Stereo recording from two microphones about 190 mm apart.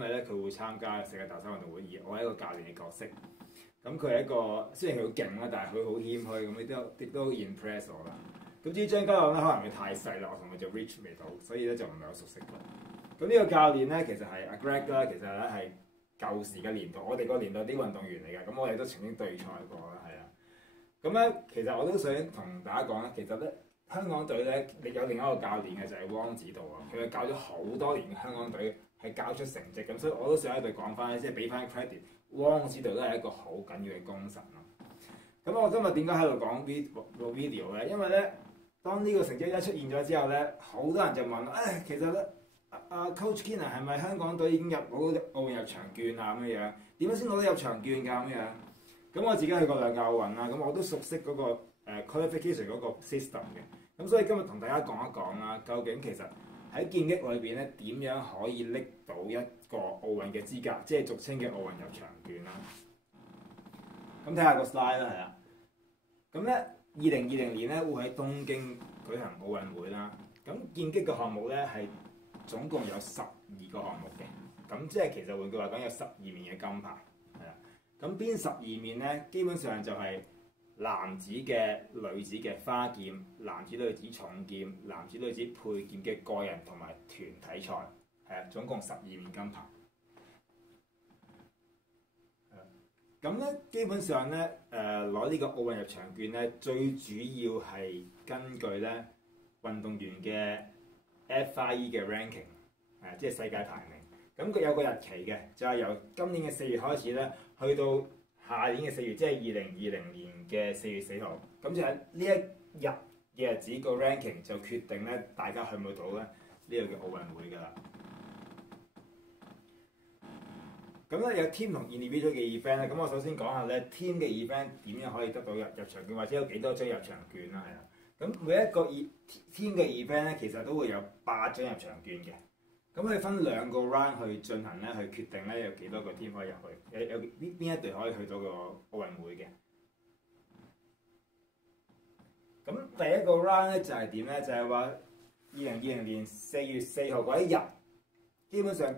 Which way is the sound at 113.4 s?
10° right (ahead or behind).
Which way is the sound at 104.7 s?
15° right (ahead or behind).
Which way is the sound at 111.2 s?
15° right (ahead or behind).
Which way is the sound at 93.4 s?
15° right (ahead or behind).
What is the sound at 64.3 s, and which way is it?
Speech, 15° right (ahead or behind).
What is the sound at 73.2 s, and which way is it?
Speech, 15° right (ahead or behind).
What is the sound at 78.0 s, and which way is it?
Speech, 15° right (ahead or behind).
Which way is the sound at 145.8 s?
15° right (ahead or behind).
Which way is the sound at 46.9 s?
10° right (ahead or behind).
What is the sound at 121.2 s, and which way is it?
Speech, 10° right (ahead or behind).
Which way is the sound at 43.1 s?
10° right (ahead or behind).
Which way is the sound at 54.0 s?
10° right (ahead or behind).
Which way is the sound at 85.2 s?
10° right (ahead or behind).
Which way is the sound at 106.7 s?
10° right (ahead or behind).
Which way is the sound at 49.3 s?
10° right (ahead or behind).